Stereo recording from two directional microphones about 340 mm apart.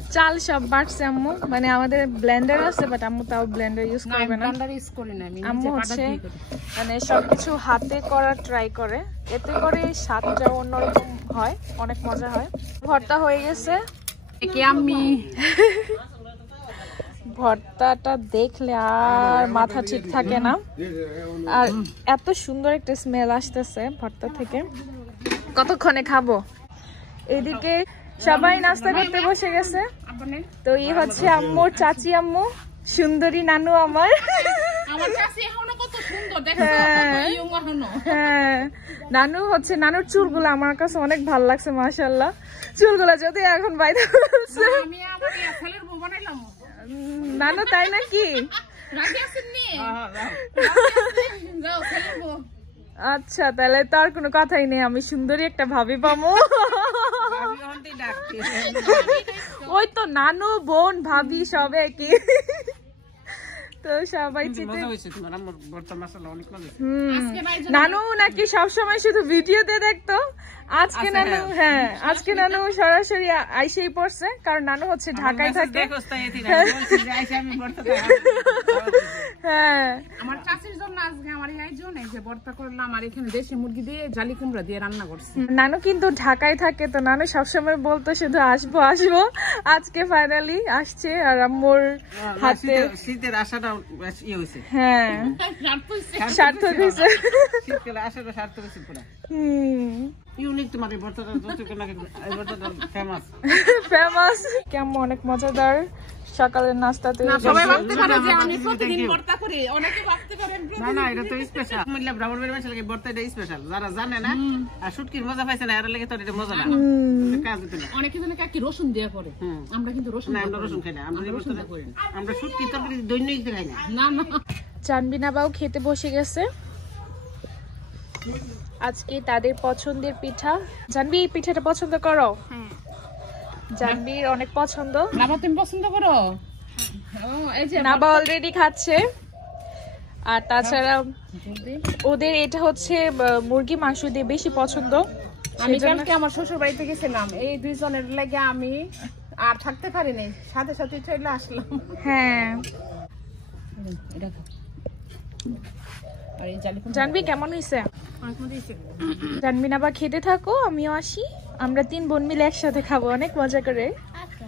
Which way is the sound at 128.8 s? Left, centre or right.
Centre.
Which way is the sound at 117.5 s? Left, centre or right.
Centre.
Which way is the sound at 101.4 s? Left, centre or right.
Centre.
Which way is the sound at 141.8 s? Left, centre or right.
Centre.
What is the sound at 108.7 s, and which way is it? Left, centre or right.
A woman's voice, centre.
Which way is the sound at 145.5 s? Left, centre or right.
Centre.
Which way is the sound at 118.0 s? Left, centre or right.
Centre.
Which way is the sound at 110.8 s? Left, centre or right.
Centre.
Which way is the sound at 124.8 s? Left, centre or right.
Centre.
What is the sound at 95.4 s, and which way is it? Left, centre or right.
Speech, centre.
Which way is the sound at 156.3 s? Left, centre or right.
Centre.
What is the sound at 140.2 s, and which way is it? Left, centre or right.
A woman's voice, centre.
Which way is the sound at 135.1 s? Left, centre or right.
Right.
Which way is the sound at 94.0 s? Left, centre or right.
Centre.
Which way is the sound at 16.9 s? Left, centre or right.
Centre.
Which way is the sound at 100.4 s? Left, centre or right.
Centre.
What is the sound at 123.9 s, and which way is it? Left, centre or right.
Speech, centre.